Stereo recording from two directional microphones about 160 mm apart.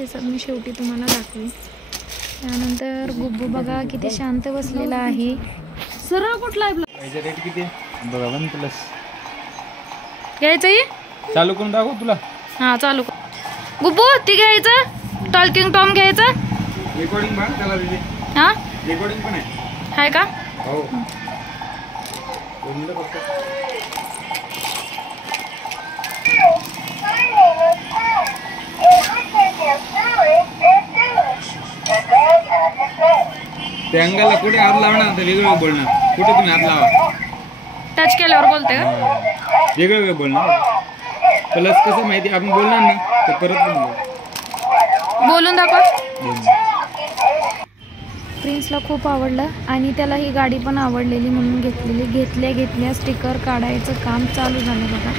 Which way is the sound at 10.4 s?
10° left (ahead or behind).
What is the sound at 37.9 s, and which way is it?
A woman's voice, 10° left (ahead or behind).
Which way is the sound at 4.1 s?
5° right (ahead or behind).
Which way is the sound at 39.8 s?
60° left (ahead or behind).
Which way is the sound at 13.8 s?
5° left (ahead or behind).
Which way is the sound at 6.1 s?
5° right (ahead or behind).